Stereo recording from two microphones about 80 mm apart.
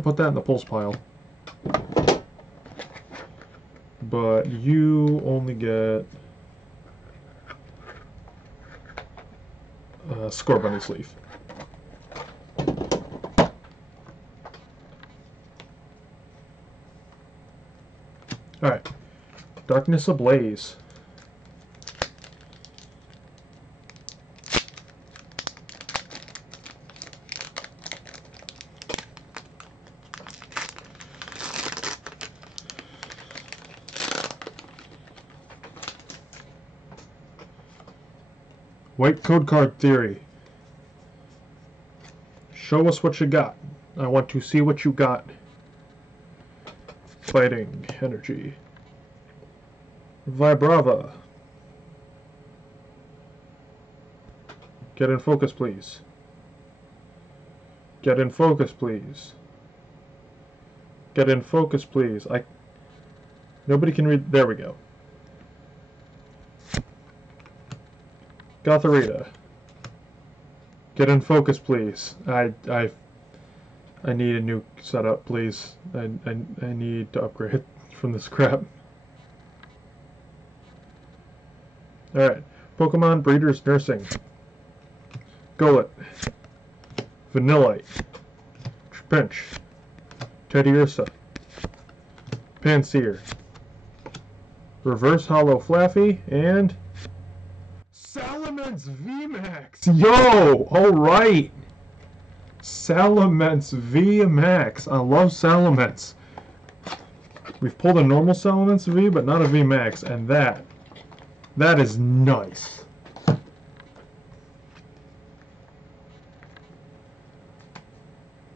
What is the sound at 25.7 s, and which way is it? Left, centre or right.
Crumpling, centre.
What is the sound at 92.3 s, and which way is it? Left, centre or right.
Computer keyboard, centre.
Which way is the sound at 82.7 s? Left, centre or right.
Centre.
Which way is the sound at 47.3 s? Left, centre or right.
Centre.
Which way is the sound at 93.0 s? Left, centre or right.
Centre.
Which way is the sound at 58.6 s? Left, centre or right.
Centre.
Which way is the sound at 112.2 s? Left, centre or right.
Centre.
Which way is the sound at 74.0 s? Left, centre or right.
Centre.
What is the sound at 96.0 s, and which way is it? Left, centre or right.
A man's voice, centre.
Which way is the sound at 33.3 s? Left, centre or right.
Centre.